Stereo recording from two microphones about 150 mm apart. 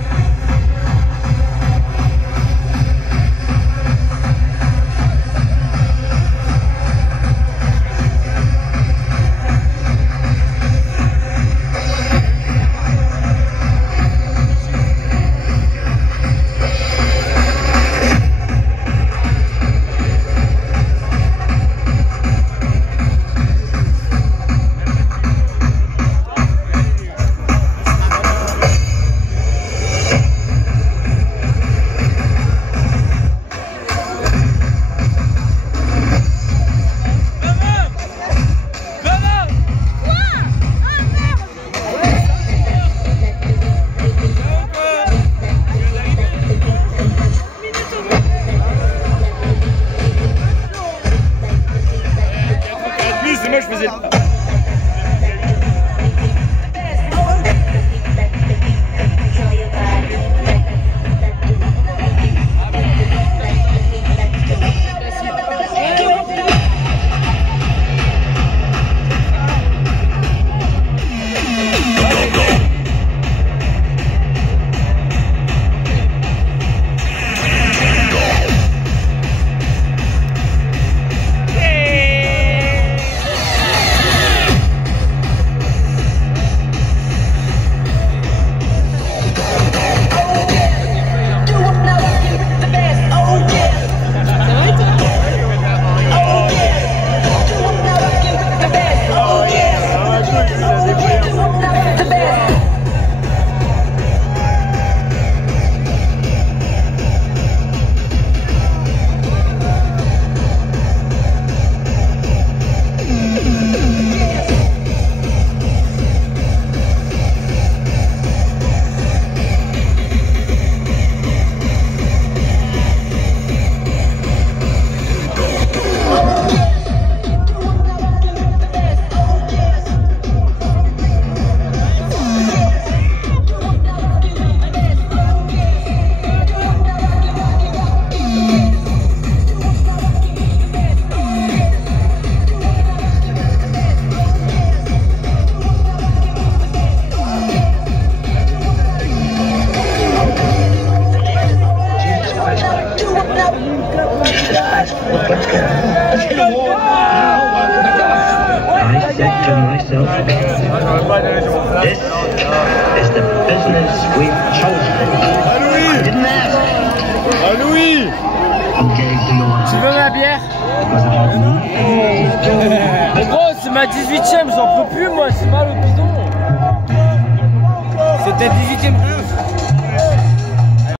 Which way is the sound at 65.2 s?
Centre (ahead or behind).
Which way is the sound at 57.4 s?
Centre (ahead or behind).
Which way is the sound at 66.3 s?
5° right (ahead or behind).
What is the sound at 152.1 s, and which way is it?
Chatter, centre (ahead or behind).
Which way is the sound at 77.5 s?
5° left (ahead or behind).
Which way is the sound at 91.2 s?
10° left (ahead or behind).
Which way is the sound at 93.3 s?
20° left (ahead or behind).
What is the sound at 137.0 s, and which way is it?
Music, 5° right (ahead or behind).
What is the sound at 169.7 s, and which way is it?
Speech, 20° right (ahead or behind).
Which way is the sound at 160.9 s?
20° left (ahead or behind).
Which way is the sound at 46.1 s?
10° right (ahead or behind).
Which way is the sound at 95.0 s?
15° left (ahead or behind).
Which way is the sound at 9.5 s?
Centre (ahead or behind).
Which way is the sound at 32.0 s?
5° right (ahead or behind).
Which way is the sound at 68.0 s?
5° right (ahead or behind).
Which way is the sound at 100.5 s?
20° left (ahead or behind).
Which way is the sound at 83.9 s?
15° left (ahead or behind).